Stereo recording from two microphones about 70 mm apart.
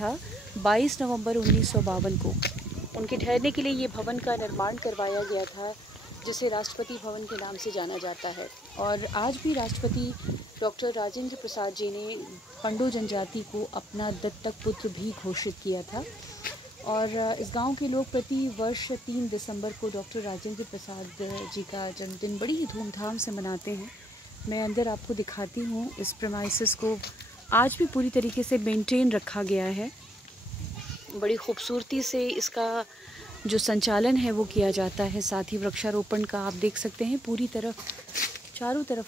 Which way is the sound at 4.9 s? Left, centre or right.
Left.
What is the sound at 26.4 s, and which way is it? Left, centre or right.
Speech, left.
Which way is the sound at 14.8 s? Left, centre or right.
Left.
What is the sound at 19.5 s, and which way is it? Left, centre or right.
Speech, left.